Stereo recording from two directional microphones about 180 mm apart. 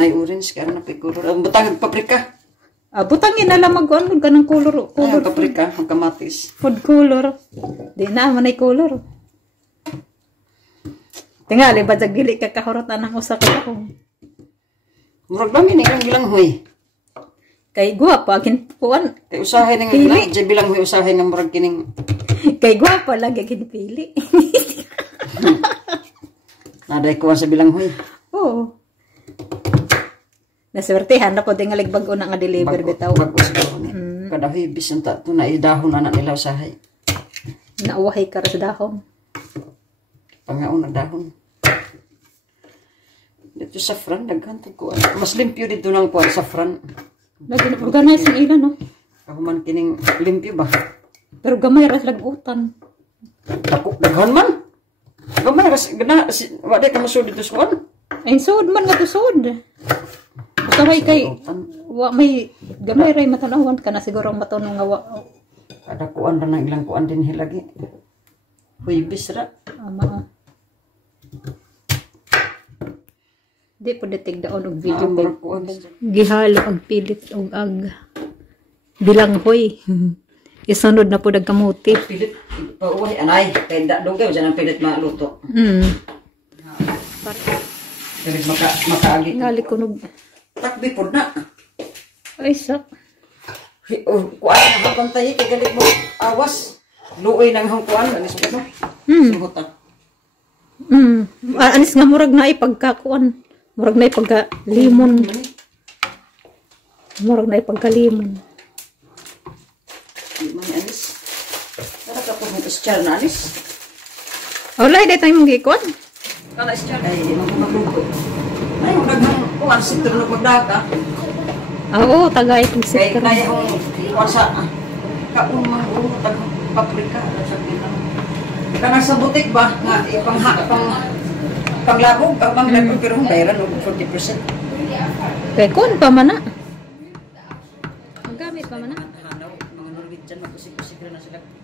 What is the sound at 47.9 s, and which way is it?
Speech, 25° right (ahead or behind).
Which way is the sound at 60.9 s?
30° right (ahead or behind).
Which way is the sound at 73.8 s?
20° right (ahead or behind).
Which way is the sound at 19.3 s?
25° right (ahead or behind).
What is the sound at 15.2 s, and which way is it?
Speech, 20° right (ahead or behind).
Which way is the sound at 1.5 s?
30° right (ahead or behind).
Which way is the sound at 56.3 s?
40° right (ahead or behind).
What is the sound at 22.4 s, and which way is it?
A woman's voice, 10° right (ahead or behind).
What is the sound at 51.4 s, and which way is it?
Speech, 30° right (ahead or behind).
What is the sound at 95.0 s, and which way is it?
Speech, 20° left (ahead or behind).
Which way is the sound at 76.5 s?
50° right (ahead or behind).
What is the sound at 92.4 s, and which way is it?
Speech, 5° right (ahead or behind).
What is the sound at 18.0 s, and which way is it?
A woman's voice, 10° right (ahead or behind).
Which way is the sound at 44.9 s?
30° right (ahead or behind).